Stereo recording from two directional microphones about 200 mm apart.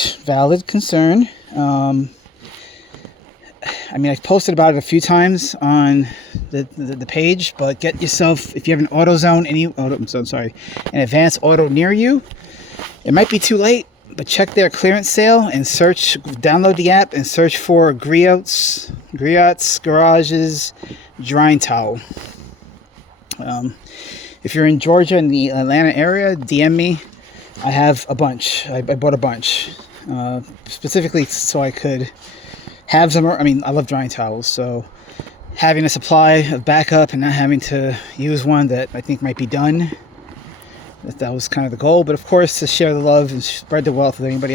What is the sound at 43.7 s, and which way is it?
Speech, 60° left (ahead or behind).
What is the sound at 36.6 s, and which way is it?
Speech, 35° left (ahead or behind).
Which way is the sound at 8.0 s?
30° left (ahead or behind).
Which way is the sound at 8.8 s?
65° left (ahead or behind).